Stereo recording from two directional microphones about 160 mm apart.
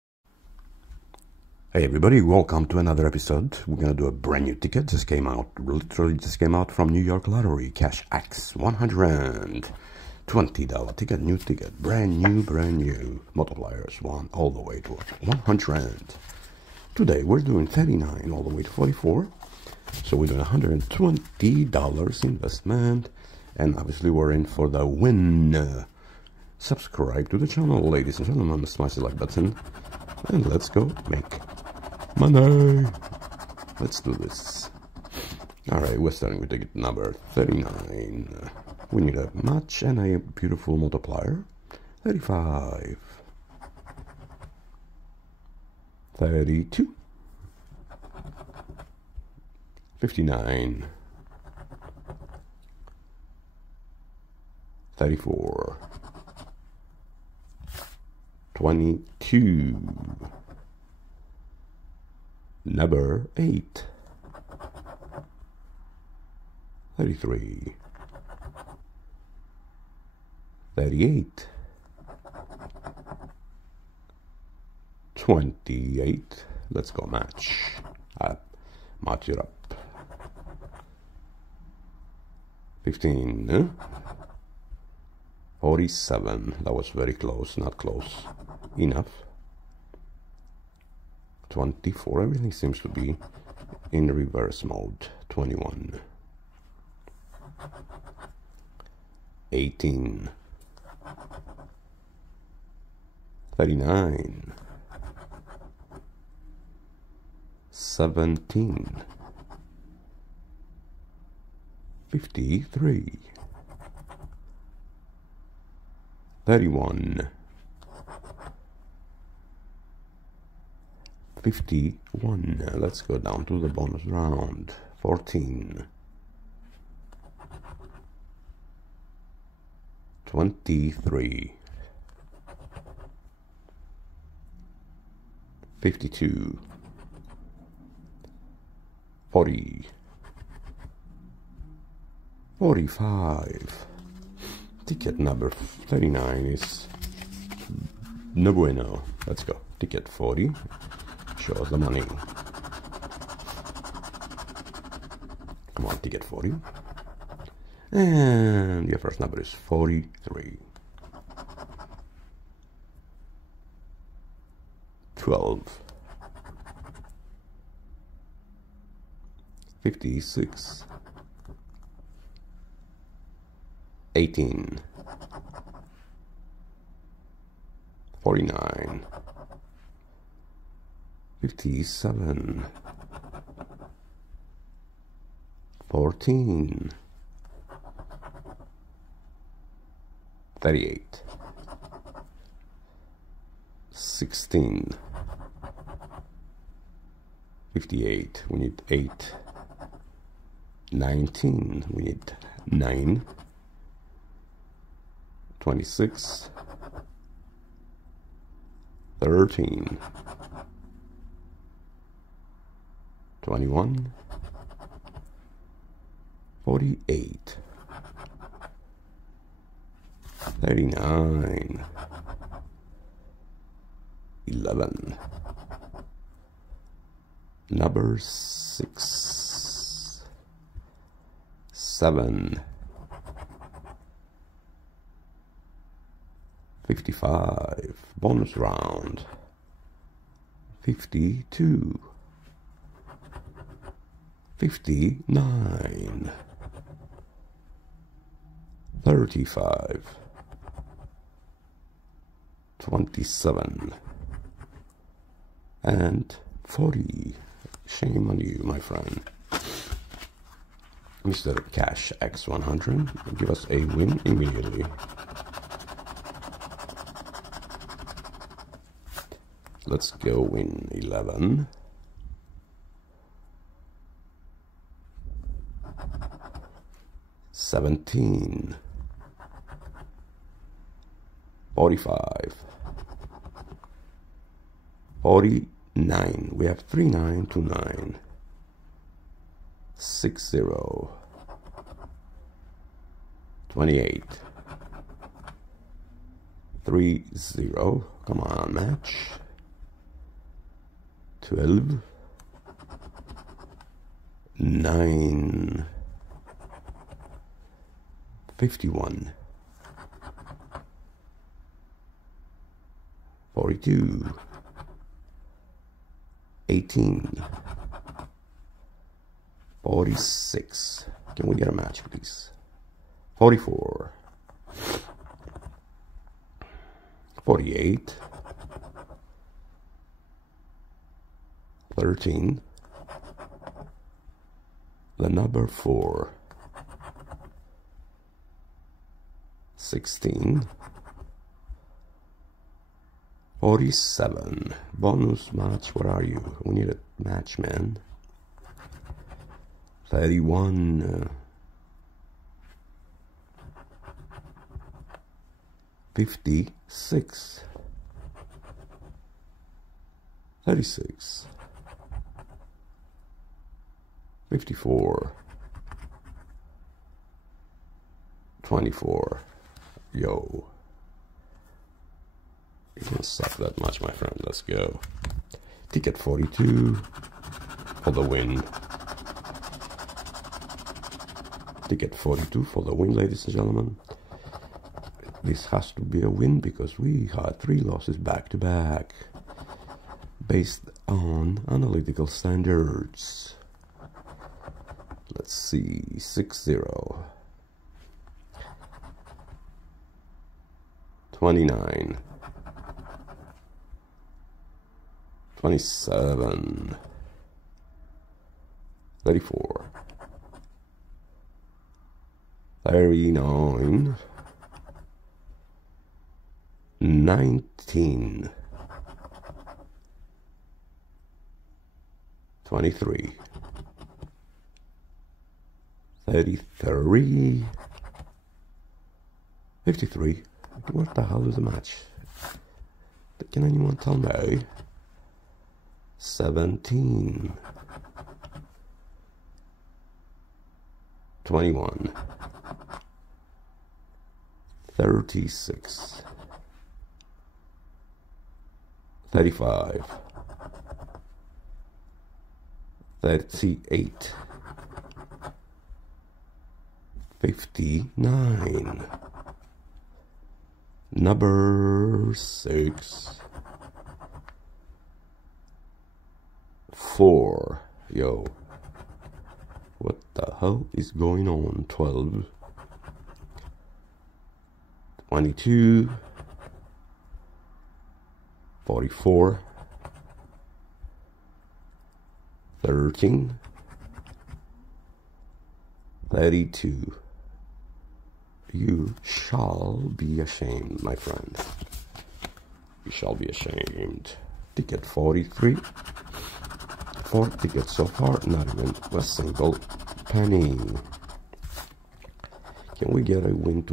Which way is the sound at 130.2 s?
20° right (ahead or behind).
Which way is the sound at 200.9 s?
25° right (ahead or behind).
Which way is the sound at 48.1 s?
35° left (ahead or behind).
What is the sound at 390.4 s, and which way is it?
Speech, 25° right (ahead or behind).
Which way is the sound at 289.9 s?
25° right (ahead or behind).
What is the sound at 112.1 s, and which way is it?
Speech, 25° right (ahead or behind).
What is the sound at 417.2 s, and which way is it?
Speech, 30° right (ahead or behind).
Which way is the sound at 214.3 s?
10° left (ahead or behind).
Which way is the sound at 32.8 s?
20° left (ahead or behind).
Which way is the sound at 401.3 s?
25° right (ahead or behind).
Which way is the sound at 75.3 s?
25° right (ahead or behind).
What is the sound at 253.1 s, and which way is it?
Speech, 25° right (ahead or behind).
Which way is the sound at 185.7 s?
25° right (ahead or behind).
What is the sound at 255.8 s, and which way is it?
Speech, 30° right (ahead or behind).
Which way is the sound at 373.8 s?
30° right (ahead or behind).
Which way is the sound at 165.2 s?
25° right (ahead or behind).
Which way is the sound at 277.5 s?
25° right (ahead or behind).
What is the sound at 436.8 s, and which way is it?
Speech, 25° right (ahead or behind).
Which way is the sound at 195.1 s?
Centre (ahead or behind).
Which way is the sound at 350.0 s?
25° right (ahead or behind).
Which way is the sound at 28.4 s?
5° right (ahead or behind).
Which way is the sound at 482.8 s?
30° right (ahead or behind).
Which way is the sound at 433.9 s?
25° right (ahead or behind).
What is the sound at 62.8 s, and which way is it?
Speech, 25° right (ahead or behind).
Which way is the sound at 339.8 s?
25° right (ahead or behind).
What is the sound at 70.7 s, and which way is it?
Speech, 25° right (ahead or behind).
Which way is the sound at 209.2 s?
25° right (ahead or behind).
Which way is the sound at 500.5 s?
15° left (ahead or behind).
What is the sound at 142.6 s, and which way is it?
Speech, 20° right (ahead or behind).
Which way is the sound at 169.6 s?
25° right (ahead or behind).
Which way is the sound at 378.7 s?
15° left (ahead or behind).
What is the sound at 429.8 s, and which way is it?
Speech, 25° right (ahead or behind).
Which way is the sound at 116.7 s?
10° right (ahead or behind).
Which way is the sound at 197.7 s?
25° right (ahead or behind).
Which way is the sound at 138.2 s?
25° right (ahead or behind).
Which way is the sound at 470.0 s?
30° right (ahead or behind).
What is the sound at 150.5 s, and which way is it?
Scratch, 20° left (ahead or behind).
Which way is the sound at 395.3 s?
25° right (ahead or behind).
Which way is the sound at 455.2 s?
Centre (ahead or behind).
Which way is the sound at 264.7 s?
25° left (ahead or behind).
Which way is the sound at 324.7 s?
15° right (ahead or behind).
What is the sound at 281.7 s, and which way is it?
Speech, 25° right (ahead or behind).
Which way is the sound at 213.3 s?
25° right (ahead or behind).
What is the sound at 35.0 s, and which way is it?
Horse, 10° right (ahead or behind).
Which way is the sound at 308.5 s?
30° right (ahead or behind).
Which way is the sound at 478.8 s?
30° right (ahead or behind).